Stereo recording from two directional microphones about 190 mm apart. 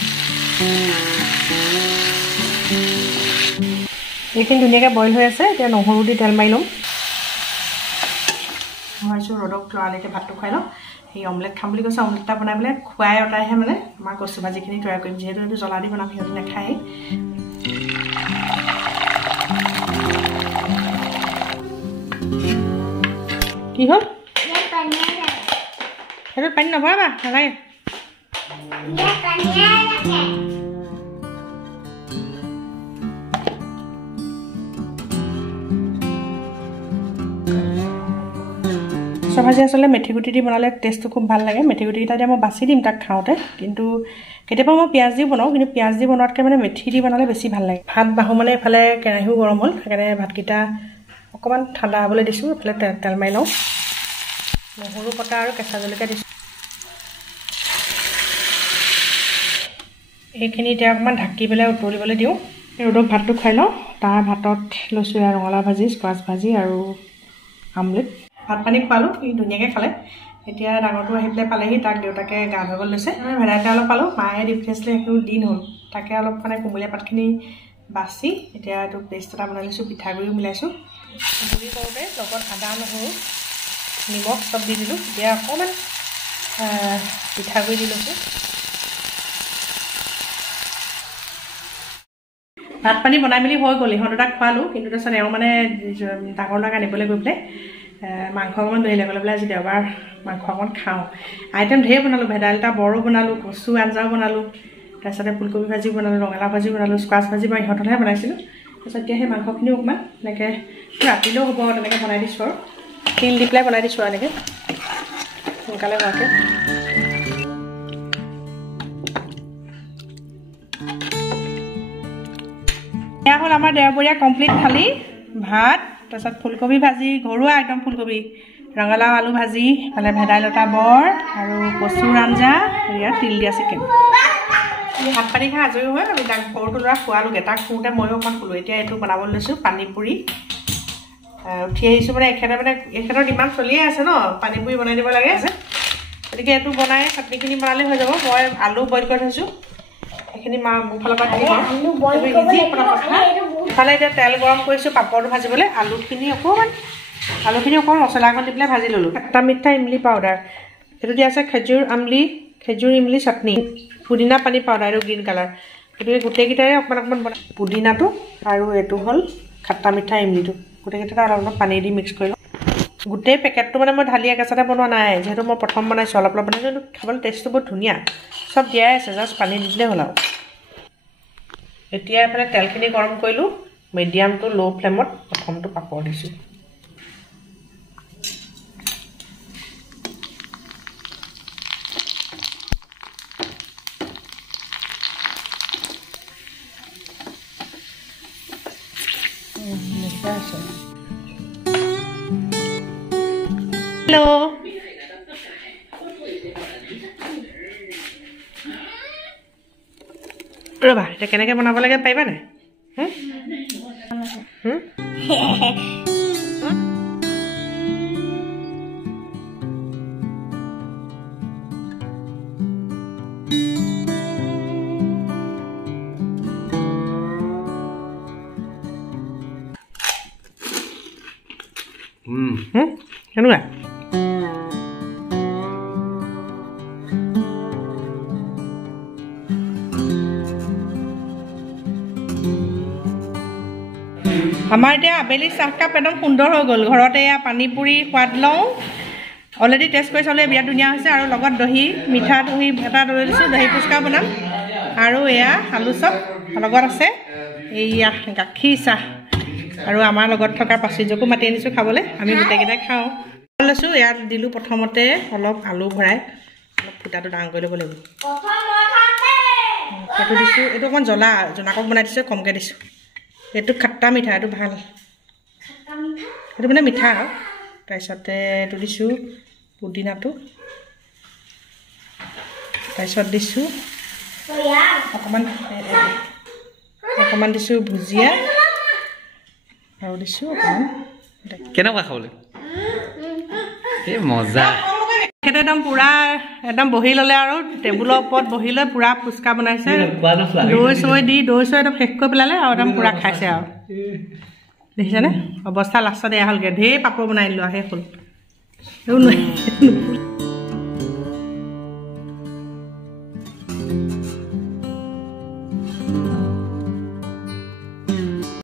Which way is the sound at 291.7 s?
5° left (ahead or behind).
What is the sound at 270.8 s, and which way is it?
Speech, 55° left (ahead or behind).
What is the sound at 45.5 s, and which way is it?
A woman's voice, 5° right (ahead or behind).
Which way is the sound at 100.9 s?
Centre (ahead or behind).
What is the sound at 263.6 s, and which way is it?
Speech, 55° left (ahead or behind).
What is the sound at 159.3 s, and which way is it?
Speech, 5° left (ahead or behind).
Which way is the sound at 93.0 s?
Centre (ahead or behind).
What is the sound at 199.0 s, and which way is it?
Bathtub, 15° left (ahead or behind).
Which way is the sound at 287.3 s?
45° left (ahead or behind).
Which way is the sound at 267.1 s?
55° left (ahead or behind).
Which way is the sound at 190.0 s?
20° left (ahead or behind).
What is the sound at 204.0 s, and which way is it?
Music, 10° left (ahead or behind).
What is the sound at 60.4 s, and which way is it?
A woman's voice, centre (ahead or behind).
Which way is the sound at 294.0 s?
5° left (ahead or behind).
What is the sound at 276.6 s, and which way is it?
Speech, 55° left (ahead or behind).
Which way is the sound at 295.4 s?
10° right (ahead or behind).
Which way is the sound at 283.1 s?
50° left (ahead or behind).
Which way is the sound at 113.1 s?
Centre (ahead or behind).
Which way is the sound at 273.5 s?
55° left (ahead or behind).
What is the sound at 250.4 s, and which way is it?
Speech, centre (ahead or behind).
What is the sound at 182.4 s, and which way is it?
A woman's voice, 5° left (ahead or behind).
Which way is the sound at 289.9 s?
40° left (ahead or behind).